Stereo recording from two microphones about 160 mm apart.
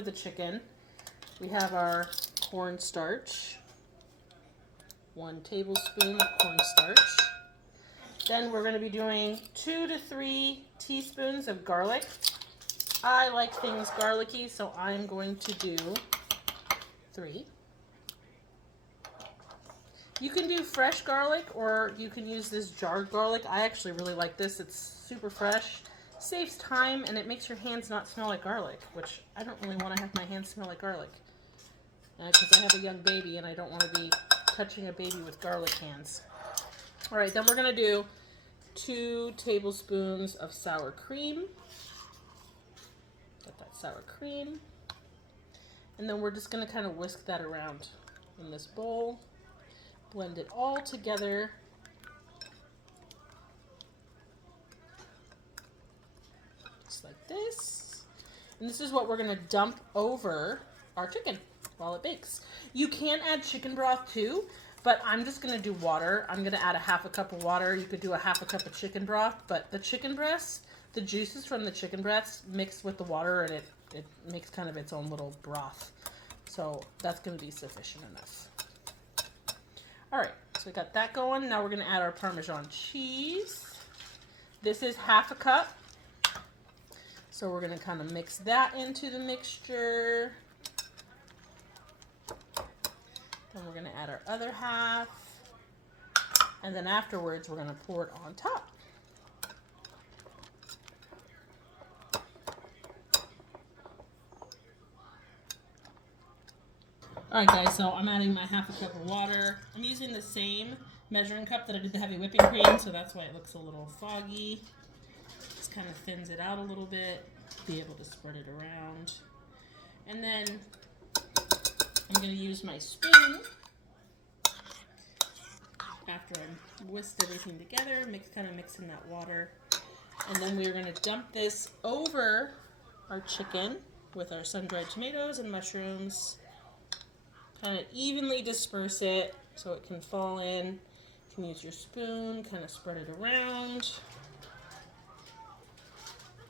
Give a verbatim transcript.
the chicken, we have our cornstarch, one tablespoon of cornstarch. Then we're going to be doing two to three teaspoons of garlic. I like things garlicky, so I'm going to do three. You can do fresh garlic, or you can use this jarred garlic. I actually really like this. It's super fresh, saves time, and it makes your hands not smell like garlic, which I don't really want to have my hands smell like garlic. Because uh, I have a young baby, and I don't want to be touching a baby with garlic hands. All right, then we're going to do two tablespoons of sour cream. Get that sour cream. And then we're just going to kind of whisk that around in this bowl. Blend it all together. Just like this. And this is what we're going to dump over our chicken while it bakes. You can add chicken broth too, but I'm just going to do water. I'm going to add a half a cup of water. You could do a half a cup of chicken broth, but the chicken breasts, the juices from the chicken breasts mixed with the water, and it, it makes kind of its own little broth. So that's going to be sufficient enough. All right, so we got that going. Now we're going to add our Parmesan cheese. This is half a cup. So we're going to kind of mix that into the mixture. Then we're going to add our other half. And then afterwards, we're going to pour it on top. Alright guys, so I'm adding my half a cup of water. I'm using the same measuring cup that I did the heavy whipping cream, so that's why it looks a little foggy. Just kind of thins it out a little bit, be able to spread it around. And then I'm going to use my spoon after I've whisked everything together, mix, kind of mixing that water. And then we're going to dump this over our chicken with our sun-dried tomatoes and mushrooms. Kind of evenly disperse it so it can fall in. You can use your spoon, kind of spread it around.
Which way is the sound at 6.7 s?
20° left (ahead or behind).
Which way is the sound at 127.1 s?
Centre (ahead or behind).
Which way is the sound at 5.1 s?
30° left (ahead or behind).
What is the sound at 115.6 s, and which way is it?
Speech, 45° left (ahead or behind).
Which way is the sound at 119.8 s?
50° left (ahead or behind).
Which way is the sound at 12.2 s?
25° right (ahead or behind).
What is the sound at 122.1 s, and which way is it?
Speech, 40° left (ahead or behind).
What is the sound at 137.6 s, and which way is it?
Speech, 35° left (ahead or behind).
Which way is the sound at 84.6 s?
20° left (ahead or behind).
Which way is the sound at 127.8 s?
50° left (ahead or behind).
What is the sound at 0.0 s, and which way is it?
Speech, 15° left (ahead or behind).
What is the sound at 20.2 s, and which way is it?
Speech, 20° left (ahead or behind).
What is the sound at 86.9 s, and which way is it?
Speech, 25° left (ahead or behind).